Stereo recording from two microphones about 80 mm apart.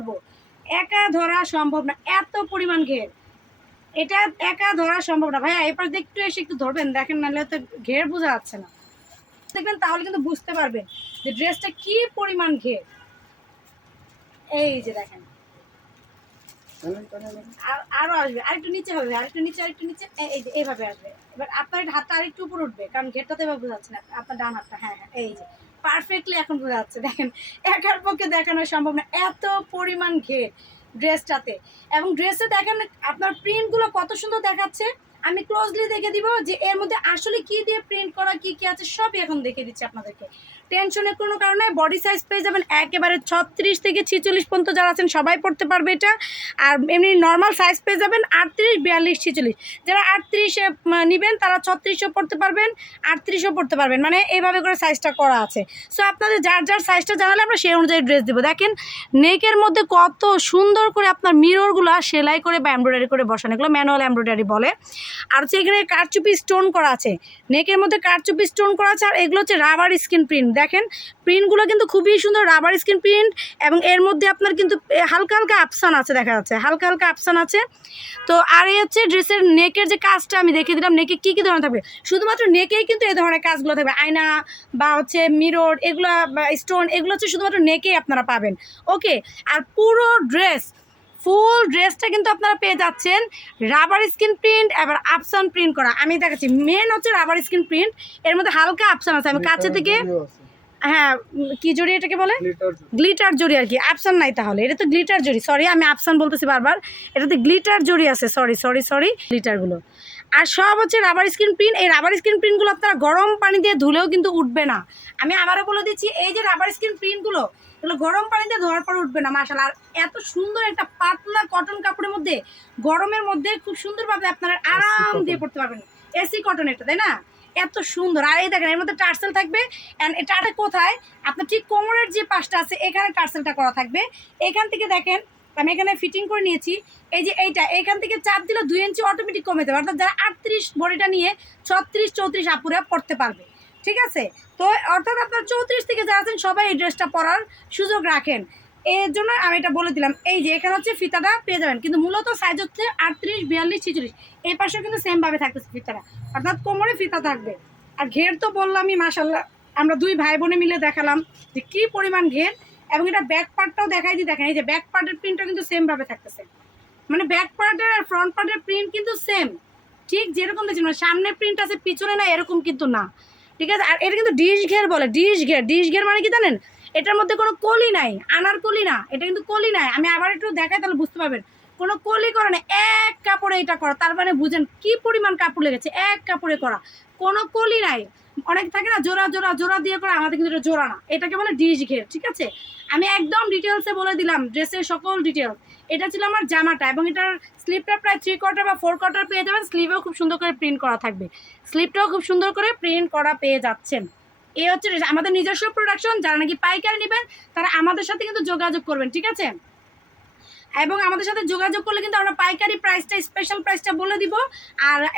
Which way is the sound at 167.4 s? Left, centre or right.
Centre.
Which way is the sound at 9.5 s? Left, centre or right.
Right.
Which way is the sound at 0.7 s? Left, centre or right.
Centre.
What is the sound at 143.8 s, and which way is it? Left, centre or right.
A woman's voice, right.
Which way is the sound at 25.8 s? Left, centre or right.
Right.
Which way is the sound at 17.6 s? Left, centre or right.
Right.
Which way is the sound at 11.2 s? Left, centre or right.
Right.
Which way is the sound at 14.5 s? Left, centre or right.
Right.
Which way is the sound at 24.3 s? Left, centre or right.
Right.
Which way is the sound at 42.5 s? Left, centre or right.
Centre.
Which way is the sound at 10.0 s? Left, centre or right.
Right.